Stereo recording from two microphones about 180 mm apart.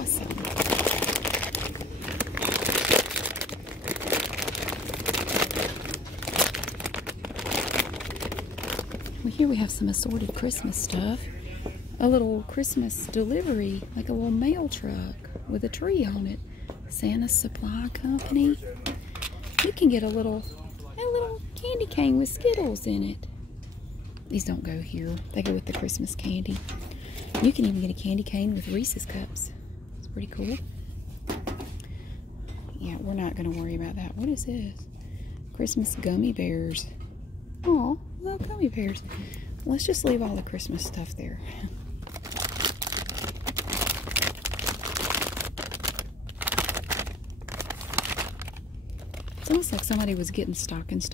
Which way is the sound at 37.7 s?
35° left (ahead or behind).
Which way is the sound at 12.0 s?
50° left (ahead or behind).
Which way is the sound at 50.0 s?
45° left (ahead or behind).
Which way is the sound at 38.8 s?
55° left (ahead or behind).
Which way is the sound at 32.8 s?
45° left (ahead or behind).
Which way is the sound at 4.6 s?
10° right (ahead or behind).